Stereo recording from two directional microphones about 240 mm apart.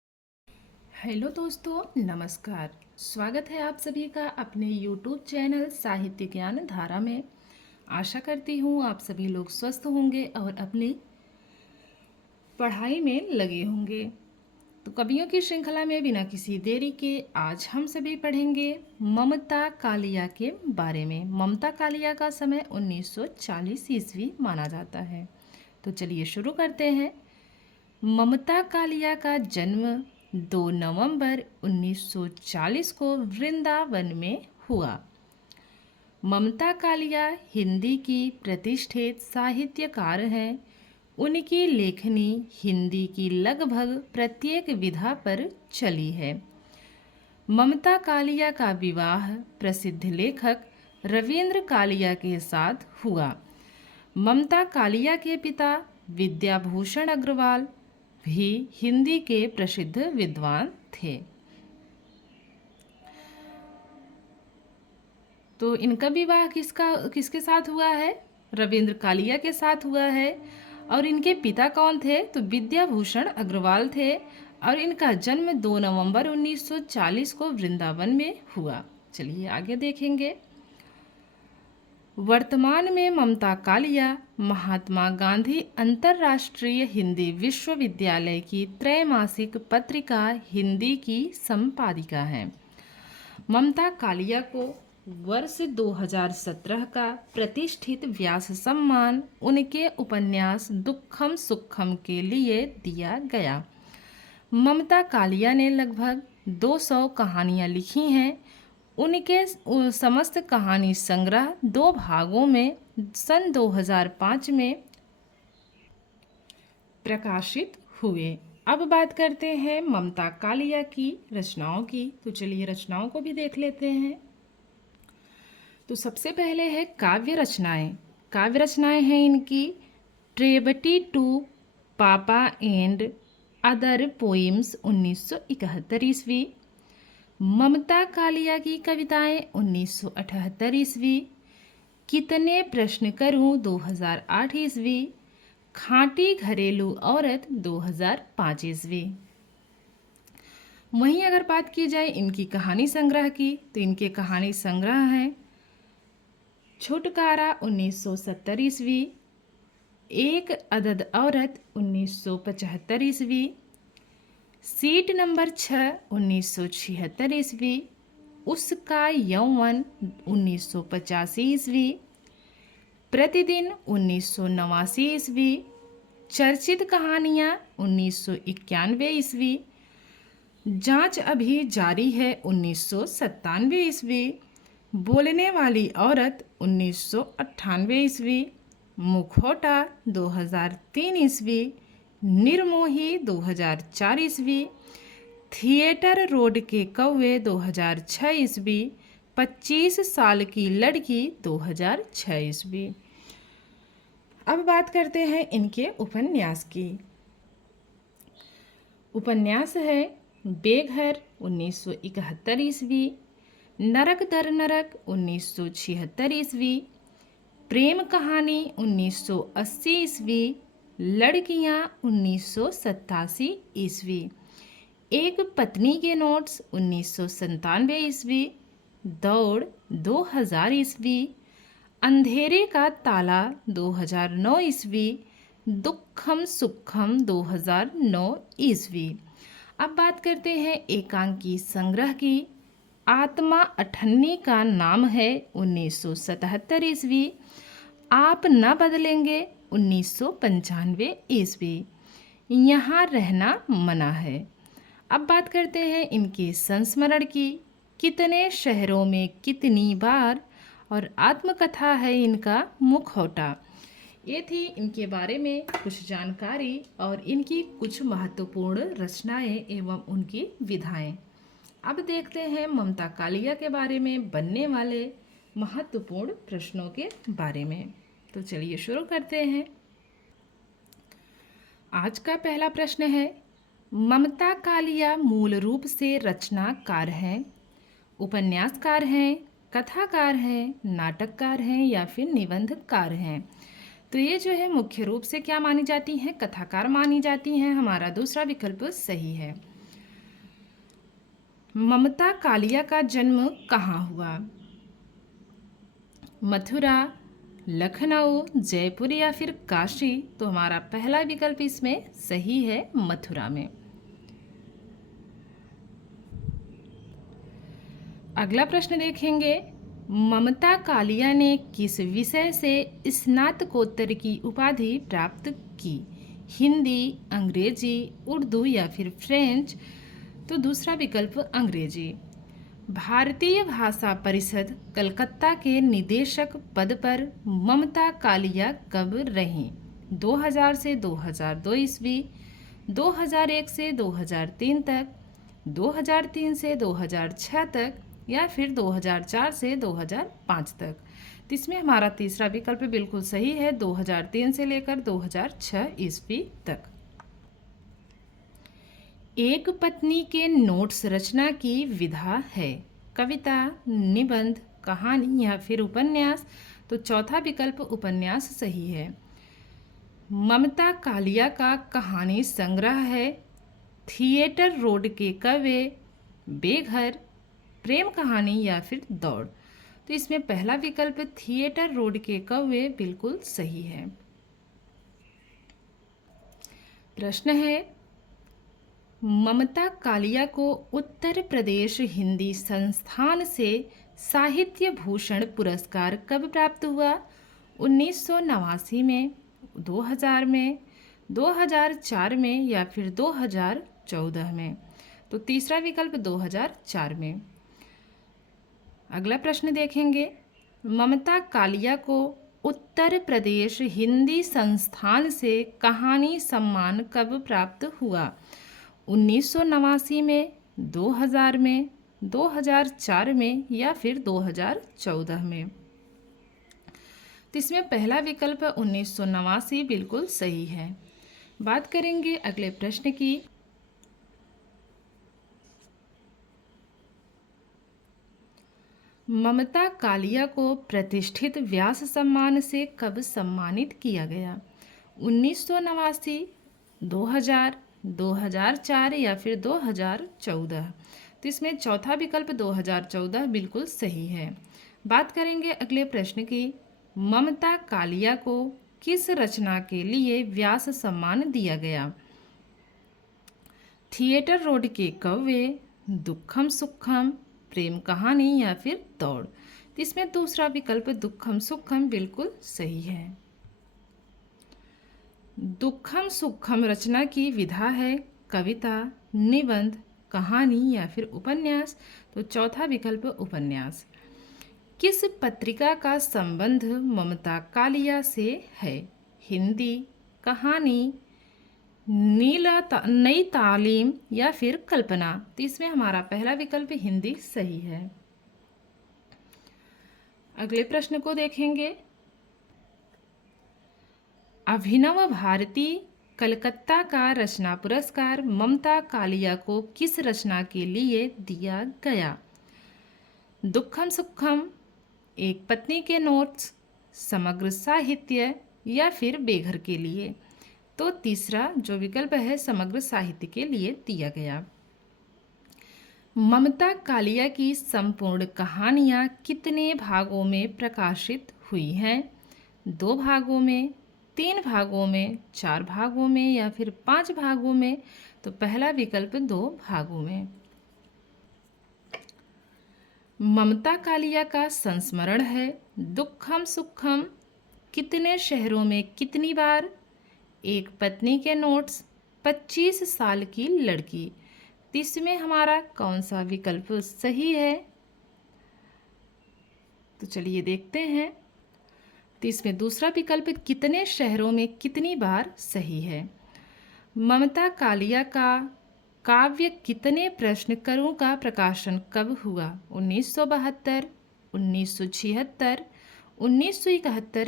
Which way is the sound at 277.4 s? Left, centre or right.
Left.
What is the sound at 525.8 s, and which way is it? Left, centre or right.
Speech, left.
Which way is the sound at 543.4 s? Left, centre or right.
Left.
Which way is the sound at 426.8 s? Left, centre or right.
Left.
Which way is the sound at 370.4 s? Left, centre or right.
Left.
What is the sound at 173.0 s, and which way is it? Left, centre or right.
A woman's voice, left.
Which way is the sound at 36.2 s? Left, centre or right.
Left.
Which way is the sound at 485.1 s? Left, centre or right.
Left.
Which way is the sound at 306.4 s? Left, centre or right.
Left.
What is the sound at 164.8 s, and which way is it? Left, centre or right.
A woman's voice, left.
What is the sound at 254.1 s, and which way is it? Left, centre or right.
Whispering, left.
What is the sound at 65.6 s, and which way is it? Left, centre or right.
A woman's voice, left.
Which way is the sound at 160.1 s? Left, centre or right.
Left.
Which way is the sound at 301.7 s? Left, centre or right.
Left.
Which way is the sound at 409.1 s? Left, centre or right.
Left.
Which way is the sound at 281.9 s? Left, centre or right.
Left.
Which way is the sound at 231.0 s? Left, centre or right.
Left.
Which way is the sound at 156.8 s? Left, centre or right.
Left.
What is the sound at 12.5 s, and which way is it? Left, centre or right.
A woman's voice, left.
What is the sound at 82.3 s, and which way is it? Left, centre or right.
Speech, left.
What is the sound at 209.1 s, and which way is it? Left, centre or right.
Speech, left.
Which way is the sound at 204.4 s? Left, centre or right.
Left.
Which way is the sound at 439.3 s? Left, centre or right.
Left.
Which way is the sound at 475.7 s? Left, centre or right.
Left.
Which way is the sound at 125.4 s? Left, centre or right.
Left.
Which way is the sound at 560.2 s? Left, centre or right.
Left.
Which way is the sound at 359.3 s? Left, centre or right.
Left.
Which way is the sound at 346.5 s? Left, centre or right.
Left.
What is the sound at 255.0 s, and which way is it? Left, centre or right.
A woman's voice, left.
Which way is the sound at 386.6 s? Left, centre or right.
Left.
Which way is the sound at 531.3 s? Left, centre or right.
Left.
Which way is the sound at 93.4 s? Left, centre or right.
Left.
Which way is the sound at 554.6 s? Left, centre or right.
Left.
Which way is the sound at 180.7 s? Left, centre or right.
Left.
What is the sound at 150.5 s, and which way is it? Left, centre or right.
A woman's voice, left.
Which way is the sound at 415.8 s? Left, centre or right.
Left.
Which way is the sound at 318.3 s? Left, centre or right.
Left.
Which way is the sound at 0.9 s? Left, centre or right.
Left.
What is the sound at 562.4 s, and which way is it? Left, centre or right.
Speech, left.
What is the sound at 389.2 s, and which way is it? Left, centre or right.
A woman's voice, left.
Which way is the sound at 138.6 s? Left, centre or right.
Left.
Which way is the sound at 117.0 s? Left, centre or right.
Left.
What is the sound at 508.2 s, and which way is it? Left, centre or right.
Speech, left.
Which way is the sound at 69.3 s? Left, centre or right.
Left.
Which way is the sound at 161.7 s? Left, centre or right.
Left.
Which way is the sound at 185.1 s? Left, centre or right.
Left.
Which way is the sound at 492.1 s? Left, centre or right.
Left.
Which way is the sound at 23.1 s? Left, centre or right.
Left.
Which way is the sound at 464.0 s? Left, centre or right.
Left.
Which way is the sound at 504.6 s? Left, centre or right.
Left.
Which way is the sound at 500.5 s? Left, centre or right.
Left.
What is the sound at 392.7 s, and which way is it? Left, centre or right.
A woman's voice, left.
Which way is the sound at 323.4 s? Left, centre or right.
Left.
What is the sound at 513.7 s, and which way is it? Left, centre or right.
Speech, left.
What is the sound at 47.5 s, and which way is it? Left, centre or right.
A woman's voice, left.